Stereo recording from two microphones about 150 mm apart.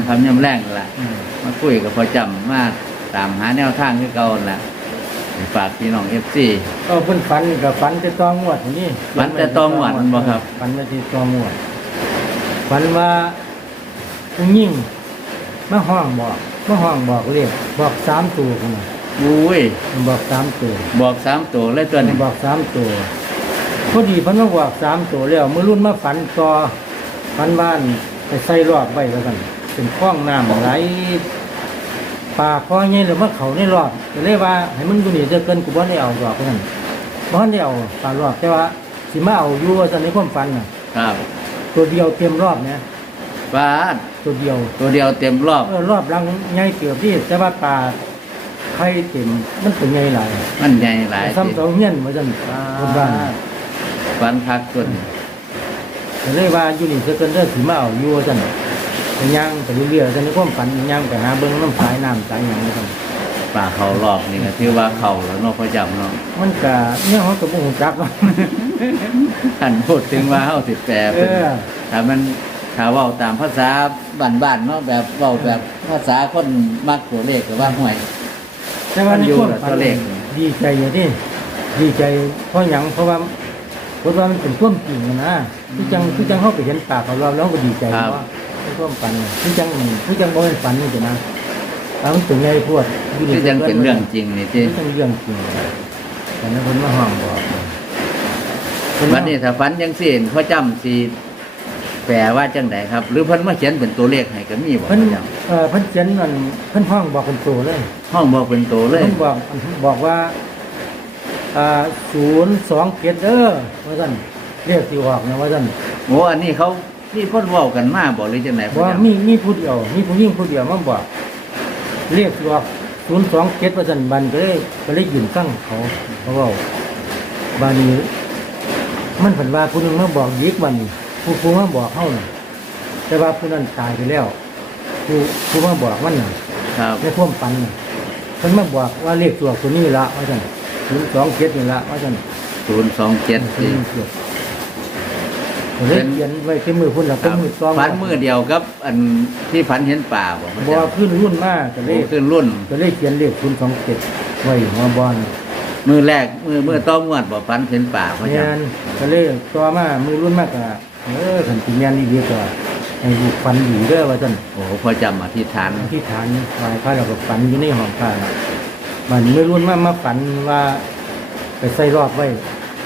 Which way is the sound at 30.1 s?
15° right (ahead or behind).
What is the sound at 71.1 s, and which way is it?
Speech, 15° right (ahead or behind).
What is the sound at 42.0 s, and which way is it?
Speech, 15° right (ahead or behind).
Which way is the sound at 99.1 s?
5° right (ahead or behind).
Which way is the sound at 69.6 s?
5° right (ahead or behind).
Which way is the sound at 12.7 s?
15° right (ahead or behind).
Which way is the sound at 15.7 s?
15° right (ahead or behind).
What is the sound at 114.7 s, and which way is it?
Speech, 20° right (ahead or behind).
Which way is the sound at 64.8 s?
5° right (ahead or behind).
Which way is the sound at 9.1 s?
5° right (ahead or behind).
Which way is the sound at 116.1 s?
5° right (ahead or behind).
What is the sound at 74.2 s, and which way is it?
A man's voice, 30° right (ahead or behind).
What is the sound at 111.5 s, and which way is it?
Speech, 15° right (ahead or behind).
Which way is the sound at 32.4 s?
15° right (ahead or behind).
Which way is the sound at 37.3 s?
15° right (ahead or behind).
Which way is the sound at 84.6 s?
25° right (ahead or behind).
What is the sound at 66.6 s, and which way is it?
Speech, 15° right (ahead or behind).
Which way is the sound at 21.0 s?
5° right (ahead or behind).